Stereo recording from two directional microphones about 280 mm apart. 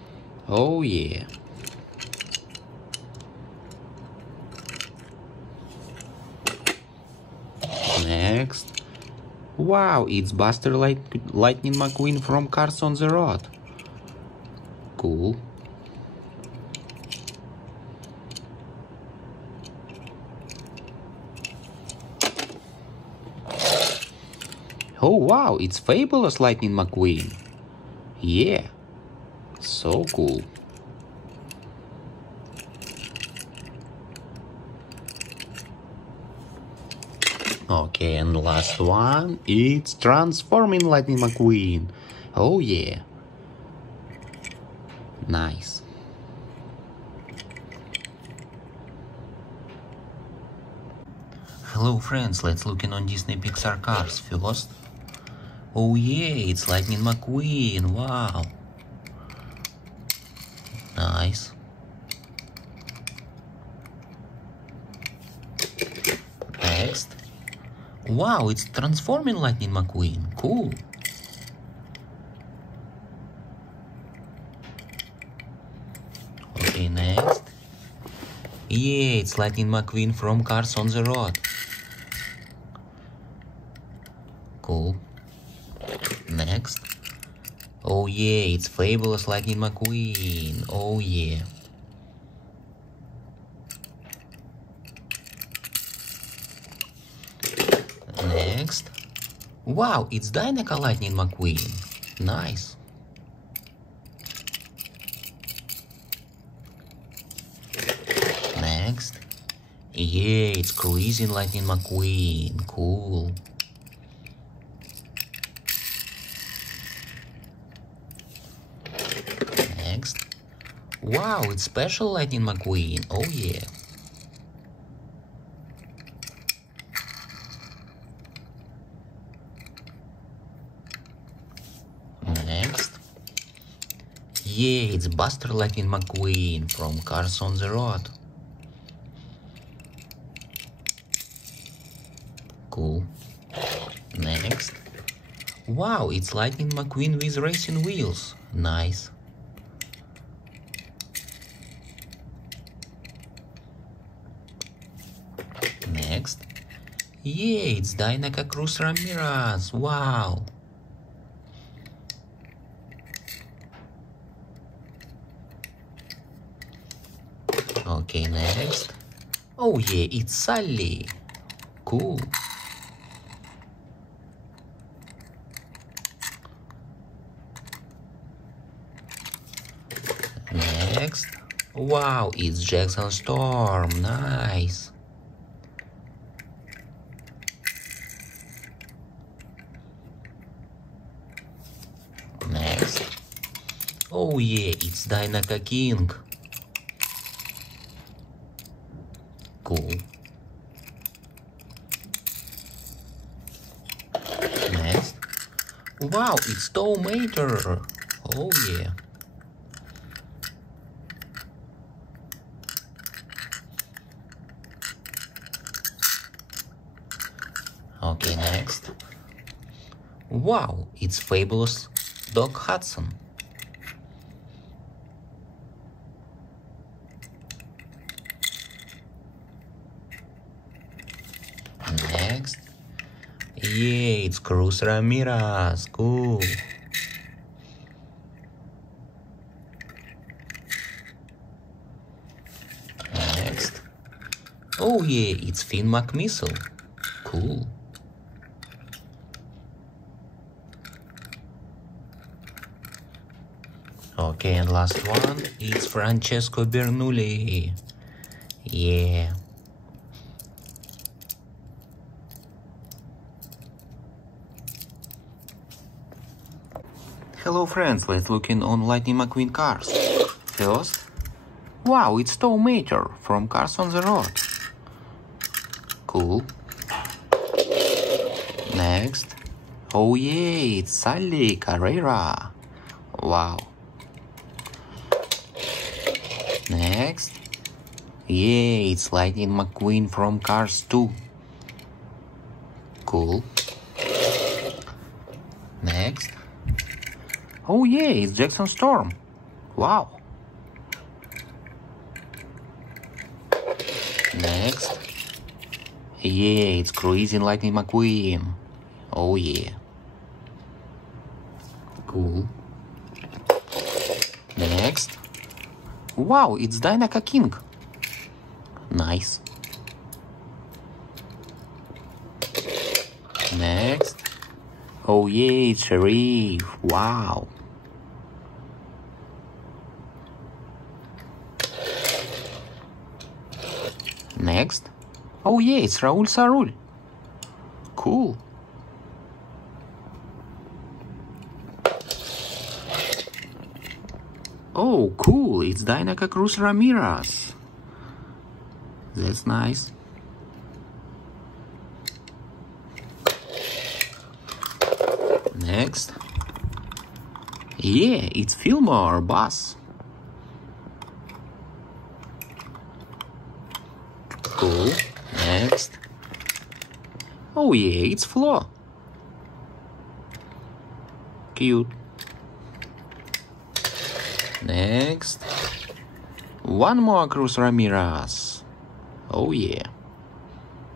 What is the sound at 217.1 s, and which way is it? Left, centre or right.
Coin, centre.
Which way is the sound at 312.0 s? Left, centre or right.
Centre.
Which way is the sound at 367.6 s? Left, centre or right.
Centre.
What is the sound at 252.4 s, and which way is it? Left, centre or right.
Keys jangling, centre.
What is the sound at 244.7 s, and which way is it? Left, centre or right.
Speech, centre.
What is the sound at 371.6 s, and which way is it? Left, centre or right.
Speech, centre.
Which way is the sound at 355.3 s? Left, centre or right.
Centre.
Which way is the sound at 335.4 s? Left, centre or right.
Centre.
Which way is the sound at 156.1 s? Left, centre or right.
Centre.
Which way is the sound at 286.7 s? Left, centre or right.
Centre.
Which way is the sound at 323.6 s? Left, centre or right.
Centre.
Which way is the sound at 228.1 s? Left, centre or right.
Centre.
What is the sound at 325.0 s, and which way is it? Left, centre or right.
Speech, centre.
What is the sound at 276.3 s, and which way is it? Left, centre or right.
Chewing, centre.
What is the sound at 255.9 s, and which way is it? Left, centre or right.
Speech, centre.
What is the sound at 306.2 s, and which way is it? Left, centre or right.
Speech, centre.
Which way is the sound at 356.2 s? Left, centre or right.
Right.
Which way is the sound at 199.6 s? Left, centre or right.
Centre.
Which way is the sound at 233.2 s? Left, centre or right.
Centre.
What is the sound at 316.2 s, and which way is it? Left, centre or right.
Speech, centre.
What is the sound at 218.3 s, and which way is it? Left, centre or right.
Speech, centre.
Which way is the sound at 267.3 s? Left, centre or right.
Centre.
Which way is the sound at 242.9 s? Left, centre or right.
Centre.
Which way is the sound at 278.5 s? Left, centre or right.
Centre.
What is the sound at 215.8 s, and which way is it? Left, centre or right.
Mechanisms, centre.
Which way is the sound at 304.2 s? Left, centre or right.
Centre.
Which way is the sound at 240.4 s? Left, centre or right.
Centre.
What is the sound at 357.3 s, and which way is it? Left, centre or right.
Typing, right.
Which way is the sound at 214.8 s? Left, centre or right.
Centre.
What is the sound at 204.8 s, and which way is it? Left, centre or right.
Mechanisms, centre.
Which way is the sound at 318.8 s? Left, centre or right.
Centre.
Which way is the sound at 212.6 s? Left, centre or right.
Centre.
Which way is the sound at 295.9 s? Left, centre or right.
Centre.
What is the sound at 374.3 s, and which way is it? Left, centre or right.
Speech, centre.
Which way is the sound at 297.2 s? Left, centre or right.
Centre.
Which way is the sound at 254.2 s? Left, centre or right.
Centre.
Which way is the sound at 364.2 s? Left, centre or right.
Centre.